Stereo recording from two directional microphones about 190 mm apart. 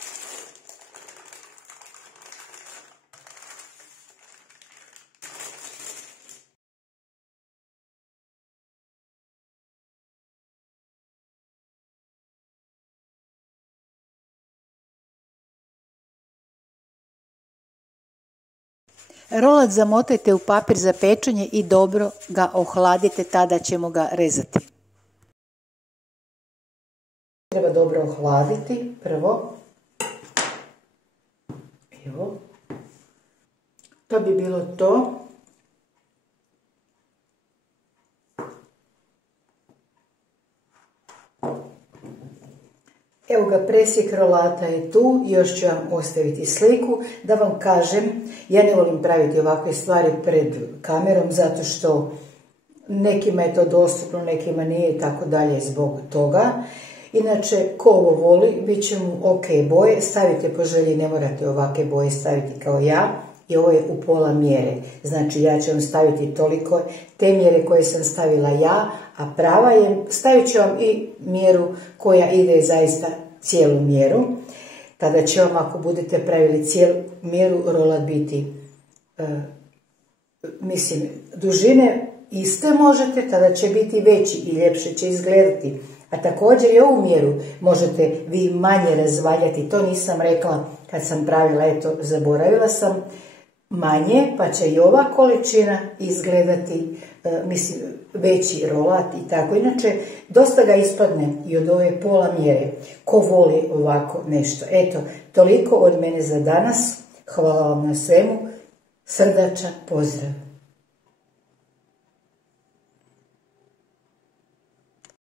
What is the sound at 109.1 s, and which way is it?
A woman's voice, 20° right (ahead or behind).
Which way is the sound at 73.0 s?
15° right (ahead or behind).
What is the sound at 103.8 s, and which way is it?
Speech, 15° right (ahead or behind).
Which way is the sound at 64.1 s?
15° right (ahead or behind).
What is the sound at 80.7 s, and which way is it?
Speech, 15° right (ahead or behind).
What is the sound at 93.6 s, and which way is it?
Speech, 15° right (ahead or behind).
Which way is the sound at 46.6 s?
15° right (ahead or behind).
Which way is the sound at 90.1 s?
20° right (ahead or behind).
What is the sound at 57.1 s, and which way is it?
A woman's voice, 20° right (ahead or behind).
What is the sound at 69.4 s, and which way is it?
A woman's voice, 15° right (ahead or behind).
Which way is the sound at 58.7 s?
25° right (ahead or behind).